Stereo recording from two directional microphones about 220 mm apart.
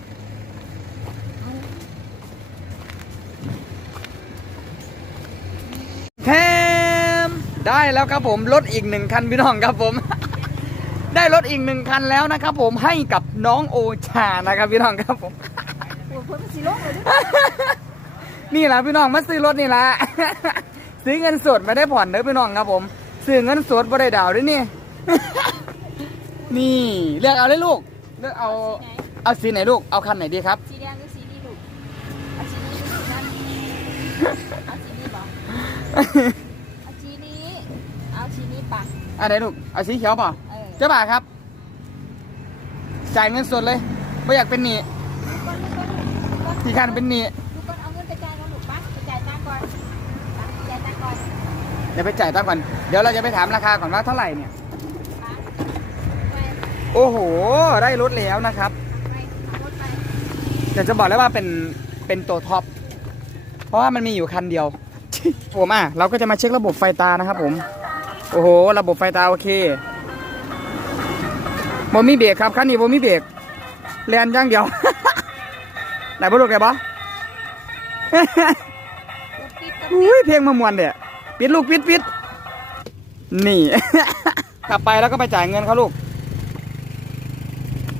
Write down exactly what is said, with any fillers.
แถมได้แล้วครับผมรถอีกหนึ่งคันพี่น้องครับผมได้รถอีกหนึ่งคันแล้วนะครับผมให้กับน้องโอชานะครับพี่น้องครับผมนี่แหละพี่น้องมาซื้อรถนี่แหละซื้อเงินสดไม่ได้ผ่อนเด้อพี่น้องครับผมซื้อเงินสดไม่ได้ดาวด้วยนี่นี่เลือกเอาเลยลูกเลือกเอาเอาสีไหนลูกเอาคันไหนดีครับสีแดงหรือสีนี้ลูกเอาสีนี้สีนั้นเอาสีนี้บอกเอาสีนี้เอาสีนี้ปักอันไหนลูกเอาสีเขียวป่ะเจ้าบ่าวครับจ่ายเงินสดเลยไม่อยากเป็นหนี้ที่คันเป็นหนี้เอาเงินไปจ่ายก่อนลูกปั๊บไปจ่ายตังก่อนจ่ายตังก่อนเดี๋ยวไปจ่ายตังก่อนเดี๋ยวเราจะไปถามราคาก่อนว่าเท่าไหร่เนี่ยโอ้โหได้รถแล้วนะครับแต่จะบอกแล้วว่าเป็นเป็นตัวท็อปเพราะว่ามันมีอยู่คันเดียวผมอ่ะเราก็จะมาเช็คระบบไฟตานะครับผมโอ้โหระบบไฟตาโอเคโมมีเบรกครับคันนี้โมมีเบรกแลนย่างเดียวไหนบ่ลูกไหนบ่อุ้ยเพลงมามวนเด็ดปิดลูกปิดปิดนี่กลับไปแล้วก็ไปจ่ายเงินเขาลูก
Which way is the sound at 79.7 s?
5° left (ahead or behind).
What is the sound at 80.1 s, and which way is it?
Speech, 10° right (ahead or behind).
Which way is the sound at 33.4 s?
30° right (ahead or behind).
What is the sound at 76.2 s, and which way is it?
Speech, 10° right (ahead or behind).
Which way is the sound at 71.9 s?
5° right (ahead or behind).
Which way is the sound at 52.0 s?
15° left (ahead or behind).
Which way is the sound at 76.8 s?
5° left (ahead or behind).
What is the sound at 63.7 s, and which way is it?
Speech, 5° left (ahead or behind).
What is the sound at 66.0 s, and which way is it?
Speech, 10° right (ahead or behind).